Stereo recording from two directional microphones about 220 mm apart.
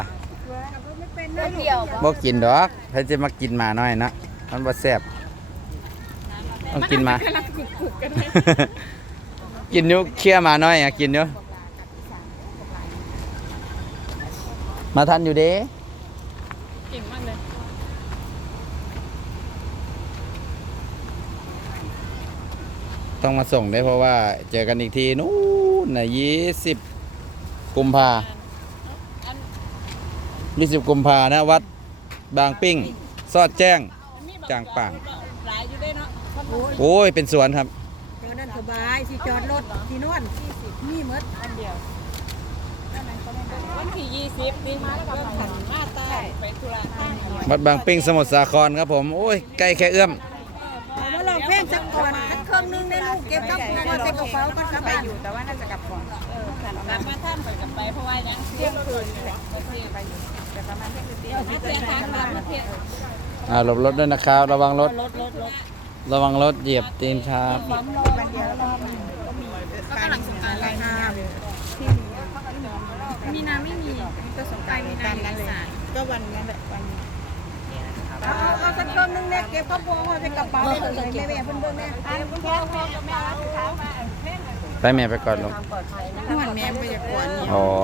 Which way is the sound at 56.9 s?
15° left (ahead or behind).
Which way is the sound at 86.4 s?
40° left (ahead or behind).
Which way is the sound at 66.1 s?
25° right (ahead or behind).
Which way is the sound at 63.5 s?
25° right (ahead or behind).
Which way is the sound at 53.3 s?
55° left (ahead or behind).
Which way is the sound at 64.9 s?
30° left (ahead or behind).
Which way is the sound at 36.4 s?
20° left (ahead or behind).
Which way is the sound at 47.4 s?
35° right (ahead or behind).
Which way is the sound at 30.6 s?
20° right (ahead or behind).